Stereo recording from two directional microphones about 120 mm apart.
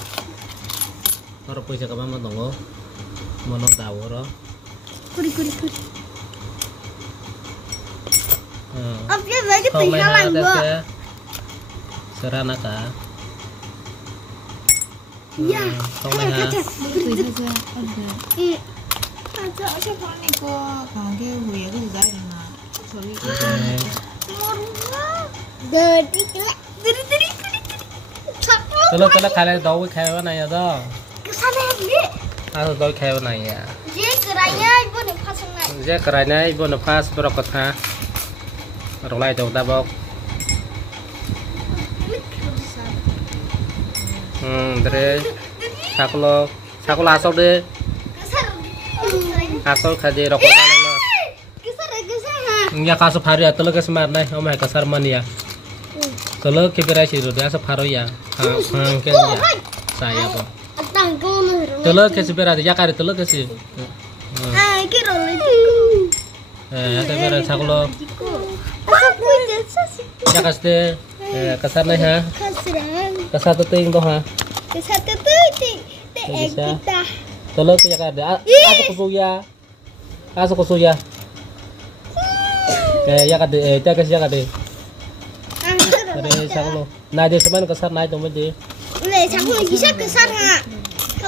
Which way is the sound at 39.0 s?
15° right (ahead or behind).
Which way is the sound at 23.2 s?
5° right (ahead or behind).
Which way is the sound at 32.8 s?
10° right (ahead or behind).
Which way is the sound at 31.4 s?
5° right (ahead or behind).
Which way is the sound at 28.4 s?
90° right.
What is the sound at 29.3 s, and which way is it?
Speech, 15° right (ahead or behind).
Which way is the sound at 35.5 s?
15° right (ahead or behind).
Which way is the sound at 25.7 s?
35° left (ahead or behind).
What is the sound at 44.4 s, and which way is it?
Speech, 15° right (ahead or behind).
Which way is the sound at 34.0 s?
10° right (ahead or behind).